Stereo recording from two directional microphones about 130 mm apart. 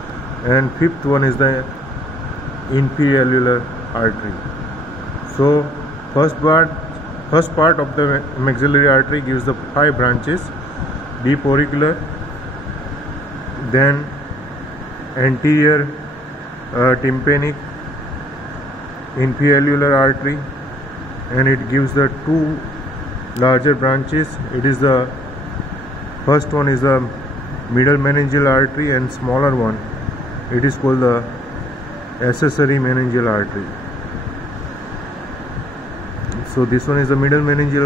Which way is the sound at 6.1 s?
30° left (ahead or behind).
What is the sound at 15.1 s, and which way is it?
Speech, 30° left (ahead or behind).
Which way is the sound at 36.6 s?
30° left (ahead or behind).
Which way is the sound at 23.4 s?
35° left (ahead or behind).